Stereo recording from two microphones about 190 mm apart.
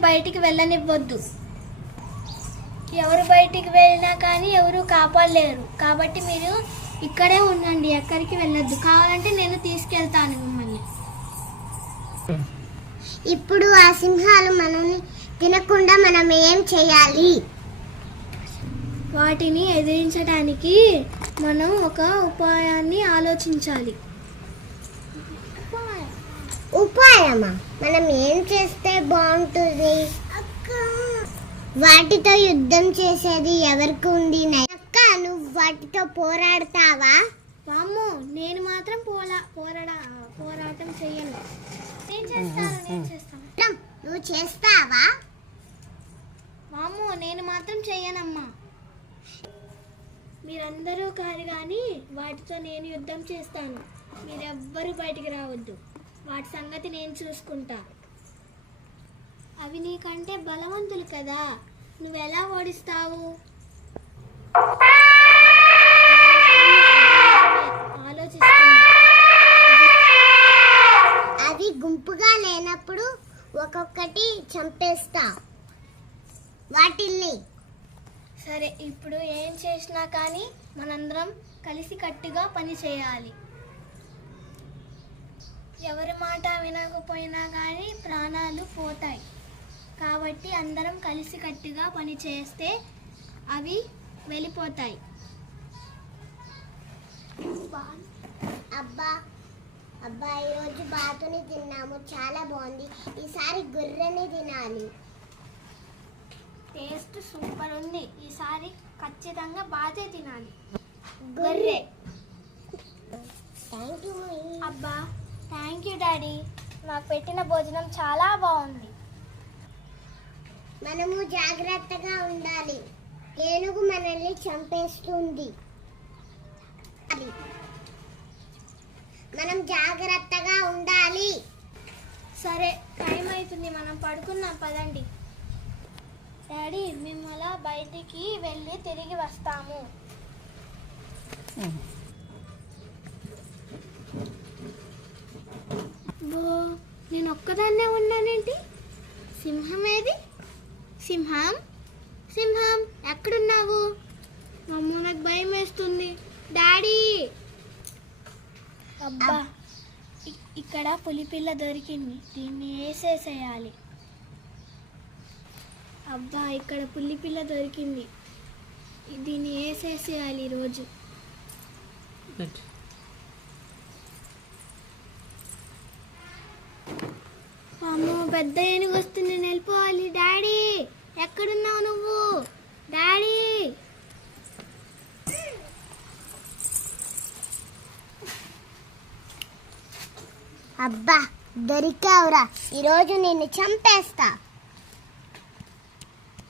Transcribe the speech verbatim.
బయటికి వెళ్ళనివ్వద్దు. ఎవరు బయటికి వెళ్ళినా కానీ ఎవరు కాపాడలేరు. కాబట్టి మీరు ఇక్కడే ఉండండి, ఎక్కడికి వెళ్ళొద్దు. కావాలంటే నేను తీసుకెళ్తాను మిమ్మల్ని. ఇప్పుడు ఆ సింహాలు మనల్ని తినకుండా మనం ఏం చేయాలి? వాటిని ఎదిరించడానికి మనం ఒక ఉపాయాన్ని ఆలోచించాలి. ఉపాయమా? మనం ఏం చేస్తే బాగుంటుంది? వాటితో యుద్ధం చేసేది ఎవరికి ఉంది? అక్క, నువ్వు వాటితో పోరాడతావా? వామ్మో, నేను మాత్రం పోలా పోరాడా పోరాటం చెయ్యను. నేను చేస్తాను నేను చేస్తాను నువ్వు చేస్తావా? వామ్మో, నేను మాత్రం చెయ్యనమ్మా. మీరందరూ కాదు కానీ వాటితో నేను యుద్ధం చేస్తాను. మీరెవ్వరూ బయటికి రావద్దు. వాటి సంగతి నేను చూసుకుంటా. అవి నీకంటే బలవంతులు కదా, నువ్వెలా ఓడిస్తావు? ఆలోచిస్తున్నా. అవి గుంపుగా లేనప్పుడు ఒక్కొక్కటి చంపేస్తా వాటిల్ని. సరే, ఇప్పుడు ఏం చేసినా కానీ మనందరం కలిసి కట్టుగా పని చేయాలి. ఎవరి మాట వినకపోయినా కానీ ప్రాణాలు పోతాయి. కాబట్టి అందరం కలిసి కట్టుగా పని చేస్తే అవి వెళ్ళిపోతాయి. అబ్బా అబ్బా ఈరోజు బాతుని తిన్నాము, చాలా బాగుంది. ఈసారి గుర్రెని తినాలి. టేస్ట్ సూపర్ ఉంది. ఈసారి ఖచ్చితంగా బాతే తినాలి. గొర్రె. Thank you. అబ్బా థ్యాంక్ యూ డాడీ, నాకు పెట్టిన భోజనం చాలా బాగుంది. మనము జాగ్రత్తగా ఉండాలి. ఏనుగు మనల్ని చంపేస్తుంది. మనం జాగ్రత్తగా ఉండాలి. సరే, టైం అవుతుంది, మనం పడుకుందాం పదండి. డాడీ, మేము అలా బయటికి వెళ్ళి తిరిగి వస్తాము. బో, నేను ఒక్కదాన్నే ఉన్నానేంటి? సింహం ఏది? సింహం సింహం ఎక్కడున్నావు? అమ్మో, నాకు భయం వేస్తుంది. డాడీ. అబ్బా, ఇక్కడ పులిపిల్ల దొరికింది, దీన్ని వేసేసేయాలి. అబ్బా, ఇక్కడ పులిపిల్ల దొరికింది, దీన్ని వేసేసేయాలి ఈరోజు. అమ్మో, పెద్ద ఏనుగు వస్తుంది, నేను వెళ్ళిపోవాలి. డాడీ, ఎక్కడున్నావు నువ్వు? డాడీ. అబ్బా, దొరికావురా, ఈరోజు నిన్ను చంపేస్తా.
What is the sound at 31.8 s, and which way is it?
A child's voice, 35° right (ahead or behind).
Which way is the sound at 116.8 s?
15° left (ahead or behind).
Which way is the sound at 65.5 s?
10° right (ahead or behind).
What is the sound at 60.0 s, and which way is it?
A child's voice, 25° right (ahead or behind).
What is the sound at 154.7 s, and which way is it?
A child's voice, 35° left (ahead or behind).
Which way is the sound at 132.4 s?
50° right (ahead or behind).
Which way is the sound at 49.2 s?
60° right (ahead or behind).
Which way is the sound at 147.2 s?
45° left (ahead or behind).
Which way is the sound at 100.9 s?
60° right (ahead or behind).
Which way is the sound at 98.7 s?
55° right (ahead or behind).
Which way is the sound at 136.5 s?
25° right (ahead or behind).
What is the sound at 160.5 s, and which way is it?
Speech, 30° right (ahead or behind).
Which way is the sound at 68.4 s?
5° right (ahead or behind).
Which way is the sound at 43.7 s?
60° right (ahead or behind).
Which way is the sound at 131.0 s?
45° right (ahead or behind).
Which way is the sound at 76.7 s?
35° right (ahead or behind).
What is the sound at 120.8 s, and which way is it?
Child singing, 45° right (ahead or behind).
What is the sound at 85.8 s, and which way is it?
Child singing, 55° right (ahead or behind).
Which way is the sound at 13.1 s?
60° right (ahead or behind).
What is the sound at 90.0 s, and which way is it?
A woman's voice, 50° right (ahead or behind).